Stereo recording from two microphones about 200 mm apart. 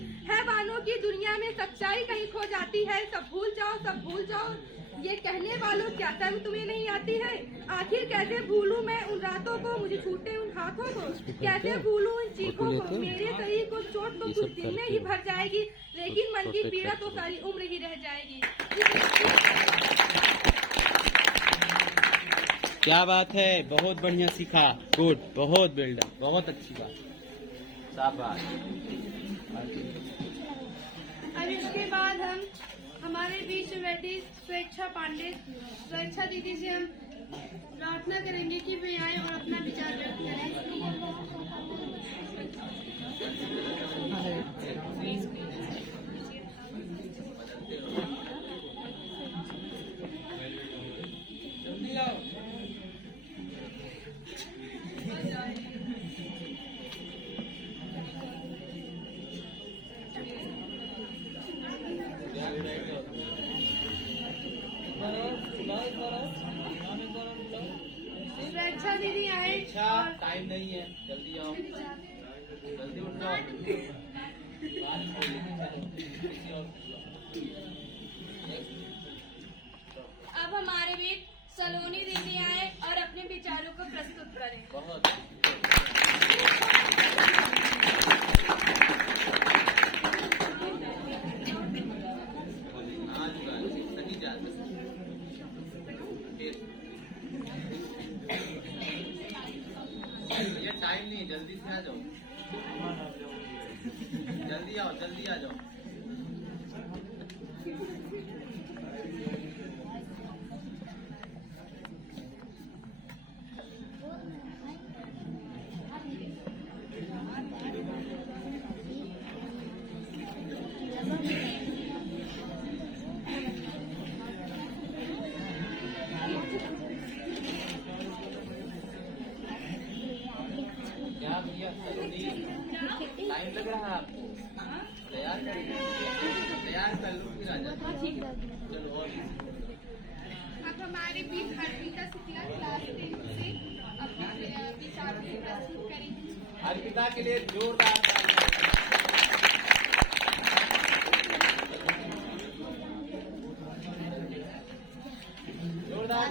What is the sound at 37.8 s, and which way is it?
Speech, 60° left (ahead or behind).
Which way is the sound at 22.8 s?
25° left (ahead or behind).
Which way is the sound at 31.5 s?
10° right (ahead or behind).